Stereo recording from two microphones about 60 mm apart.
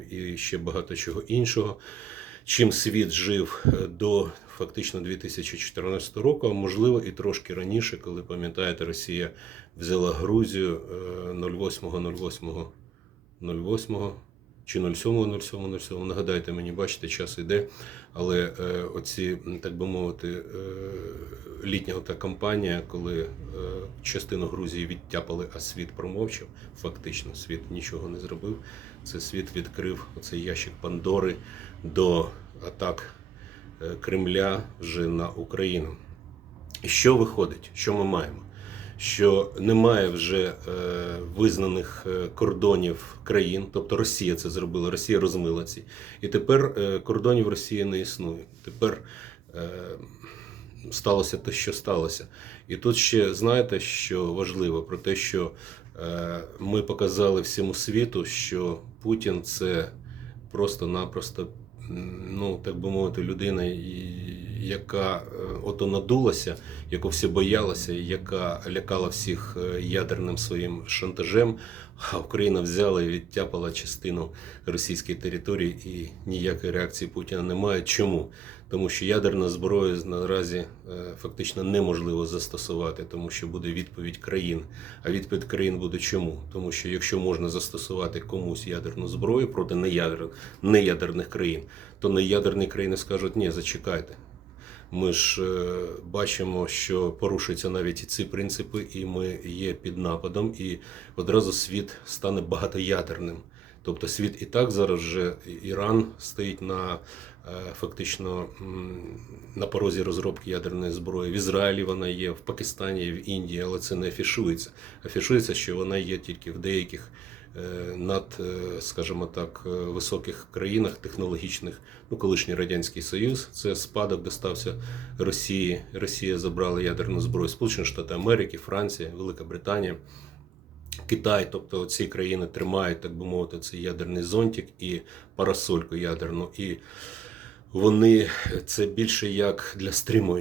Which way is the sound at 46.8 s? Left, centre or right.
Left.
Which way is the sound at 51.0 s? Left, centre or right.
Left.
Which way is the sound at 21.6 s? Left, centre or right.
Left.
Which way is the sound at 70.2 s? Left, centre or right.
Left.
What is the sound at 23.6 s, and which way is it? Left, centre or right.
Speech, left.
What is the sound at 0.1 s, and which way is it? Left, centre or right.
Speech, left.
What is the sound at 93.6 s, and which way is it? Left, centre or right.
Speech, left.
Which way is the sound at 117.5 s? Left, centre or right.
Left.